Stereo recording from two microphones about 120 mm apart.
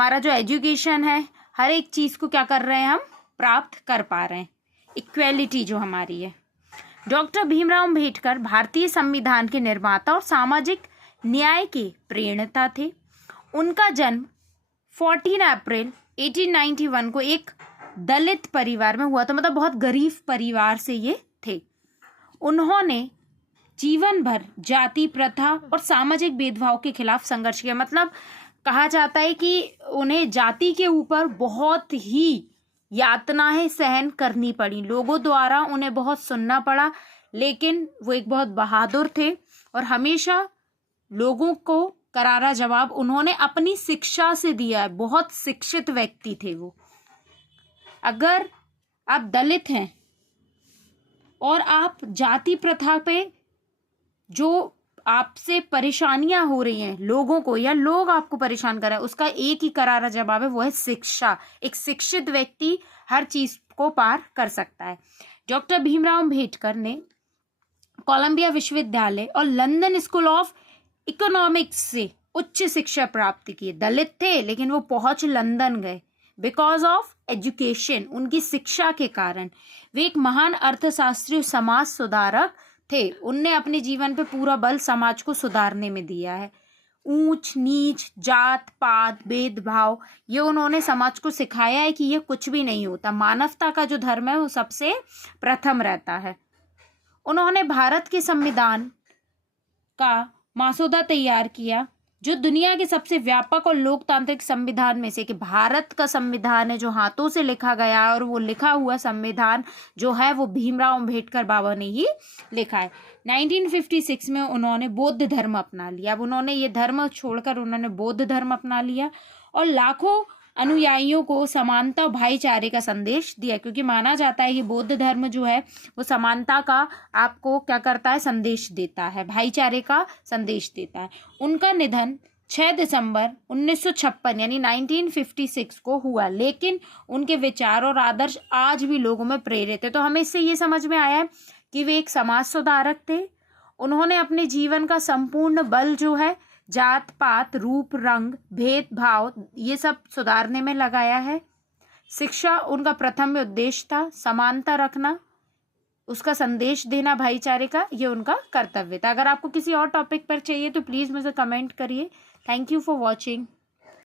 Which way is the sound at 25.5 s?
60° right (ahead or behind).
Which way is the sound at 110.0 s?
30° right (ahead or behind).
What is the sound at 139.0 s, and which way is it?
A woman's voice, 25° right (ahead or behind).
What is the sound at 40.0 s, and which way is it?
A woman's voice, 60° right (ahead or behind).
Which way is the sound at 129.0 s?
35° right (ahead or behind).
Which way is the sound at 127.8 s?
55° right (ahead or behind).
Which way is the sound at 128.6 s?
75° right (ahead or behind).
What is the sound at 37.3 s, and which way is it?
A woman's voice, 60° right (ahead or behind).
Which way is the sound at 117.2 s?
45° right (ahead or behind).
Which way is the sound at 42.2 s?
30° right (ahead or behind).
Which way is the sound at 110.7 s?
55° right (ahead or behind).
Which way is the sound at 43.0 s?
55° right (ahead or behind).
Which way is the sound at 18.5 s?
65° right (ahead or behind).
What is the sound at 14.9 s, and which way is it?
A woman's voice, 75° right (ahead or behind).